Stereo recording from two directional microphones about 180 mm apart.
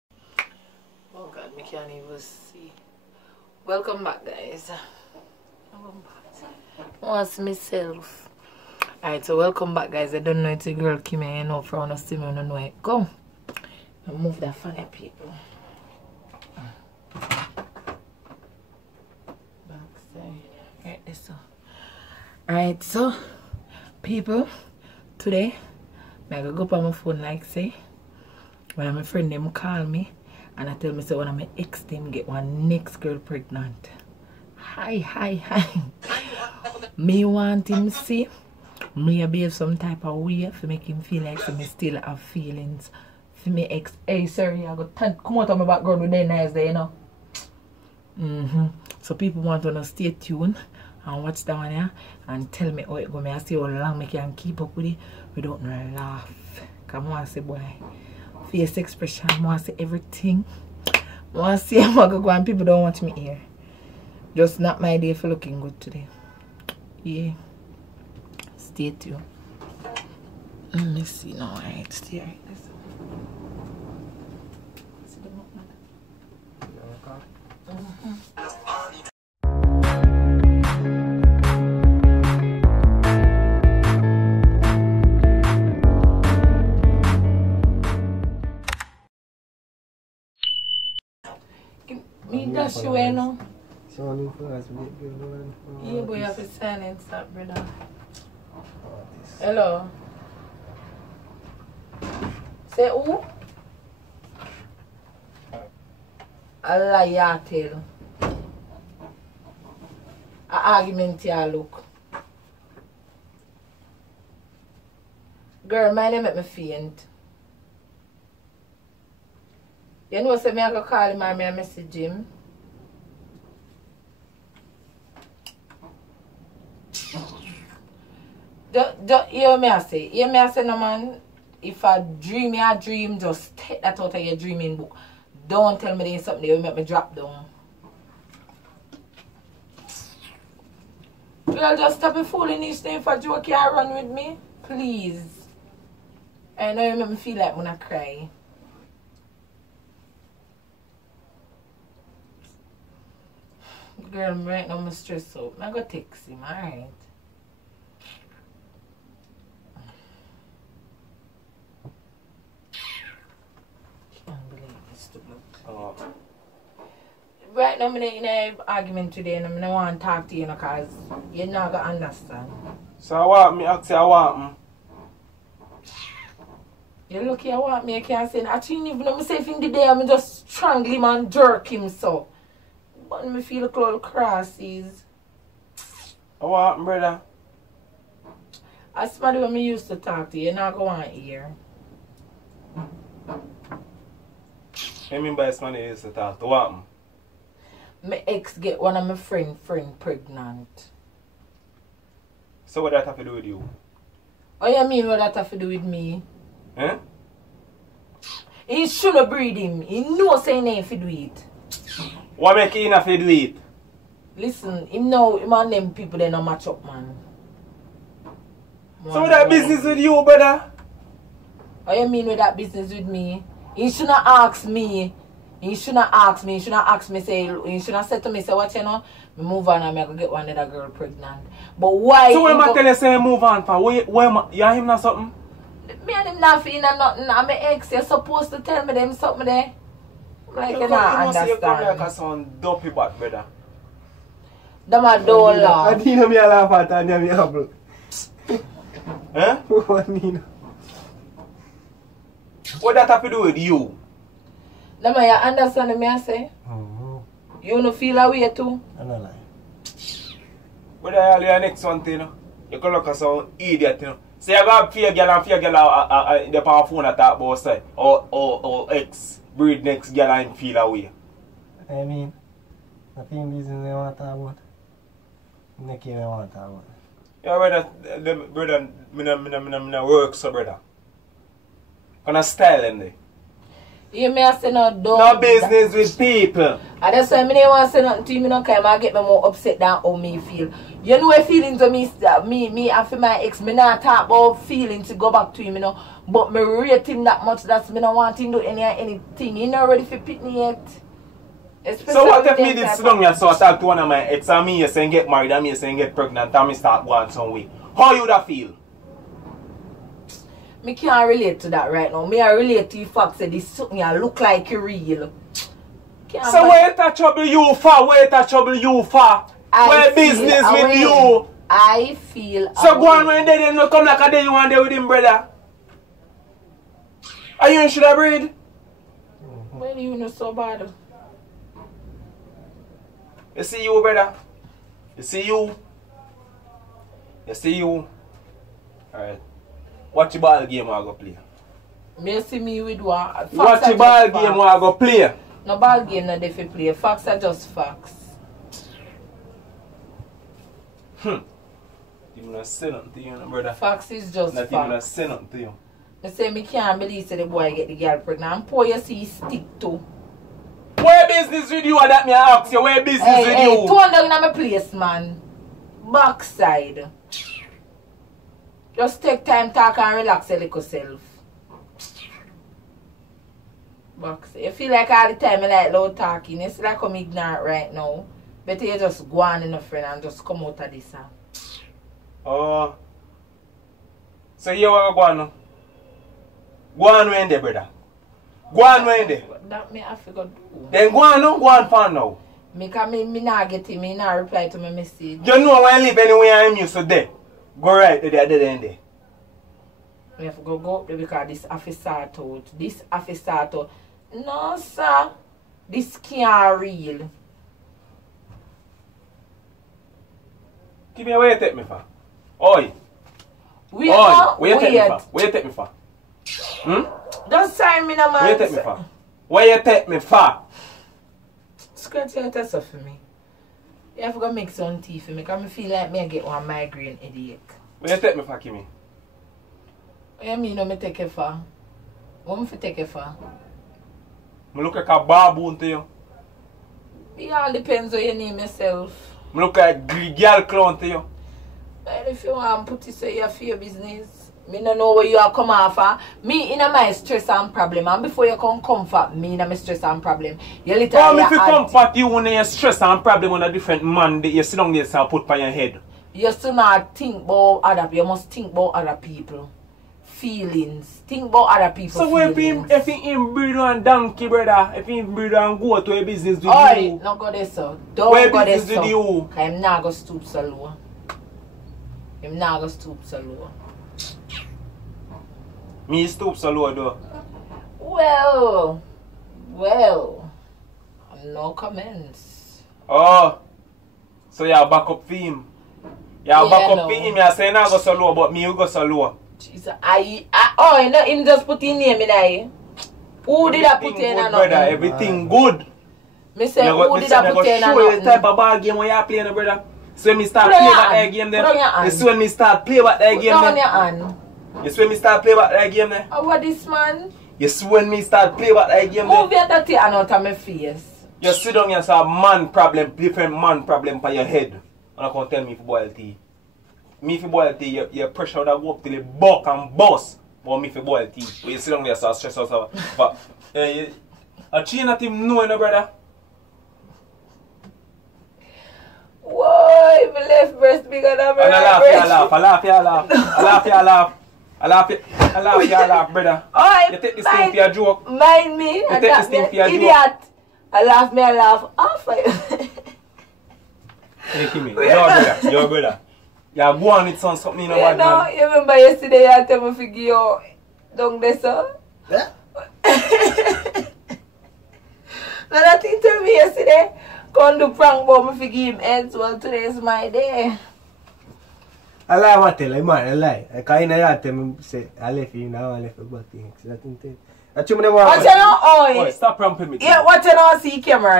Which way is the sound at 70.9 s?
60° left (ahead or behind).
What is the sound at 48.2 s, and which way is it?
Speech, 5° left (ahead or behind).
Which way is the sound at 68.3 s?
5° left (ahead or behind).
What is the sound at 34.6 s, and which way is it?
Speech, centre (ahead or behind).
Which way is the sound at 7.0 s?
5° left (ahead or behind).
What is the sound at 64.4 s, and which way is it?
Speech, 5° left (ahead or behind).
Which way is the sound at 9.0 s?
5° left (ahead or behind).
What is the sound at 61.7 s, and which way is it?
Speech, 5° left (ahead or behind).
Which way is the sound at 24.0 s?
Centre (ahead or behind).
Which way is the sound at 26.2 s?
5° left (ahead or behind).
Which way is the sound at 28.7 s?
10° left (ahead or behind).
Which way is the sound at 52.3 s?
5° left (ahead or behind).